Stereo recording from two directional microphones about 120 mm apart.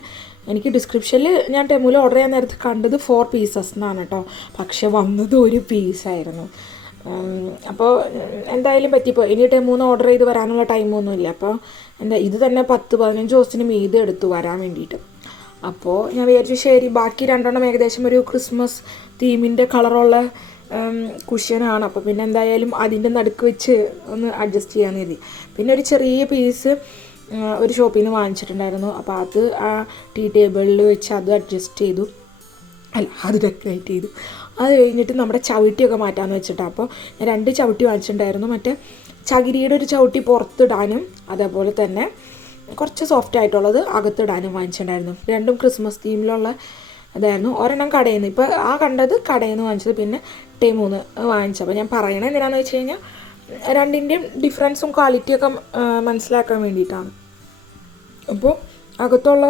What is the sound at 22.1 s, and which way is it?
A woman's voice, 40° left (ahead or behind).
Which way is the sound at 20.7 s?
25° left (ahead or behind).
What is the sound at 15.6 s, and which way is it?
A woman's voice, 25° left (ahead or behind).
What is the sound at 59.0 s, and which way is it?
Speech, 35° left (ahead or behind).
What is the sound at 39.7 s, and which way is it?
A woman's voice, 35° left (ahead or behind).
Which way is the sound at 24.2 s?
25° left (ahead or behind).